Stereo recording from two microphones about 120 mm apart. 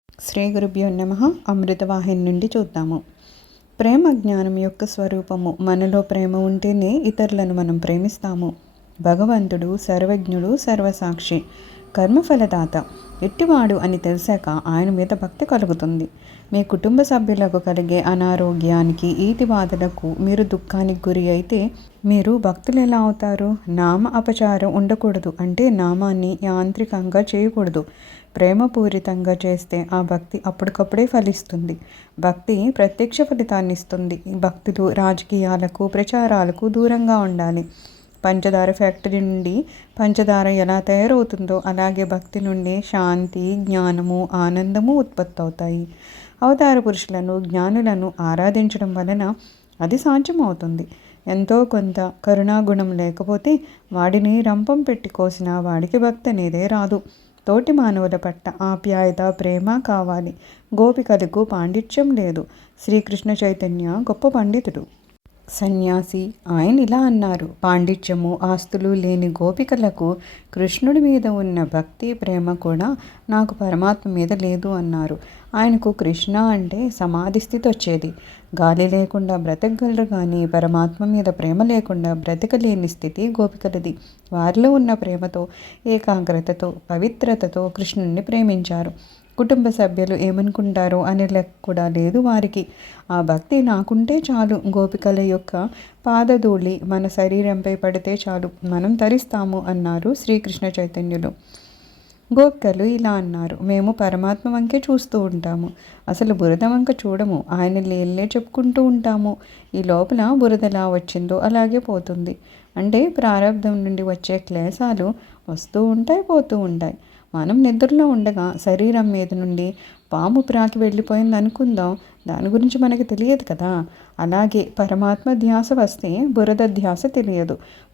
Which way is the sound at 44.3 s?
55° left (ahead or behind).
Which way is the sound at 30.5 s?
50° left (ahead or behind).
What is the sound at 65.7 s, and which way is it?
Speech, 45° left (ahead or behind).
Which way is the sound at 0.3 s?
85° left.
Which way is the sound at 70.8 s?
35° left (ahead or behind).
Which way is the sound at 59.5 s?
30° left (ahead or behind).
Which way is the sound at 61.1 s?
60° left (ahead or behind).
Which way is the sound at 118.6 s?
60° left (ahead or behind).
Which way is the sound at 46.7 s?
55° left (ahead or behind).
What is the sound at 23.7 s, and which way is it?
Speech, 35° left (ahead or behind).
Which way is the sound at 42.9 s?
35° left (ahead or behind).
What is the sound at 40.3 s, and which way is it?
Speech, 60° left (ahead or behind).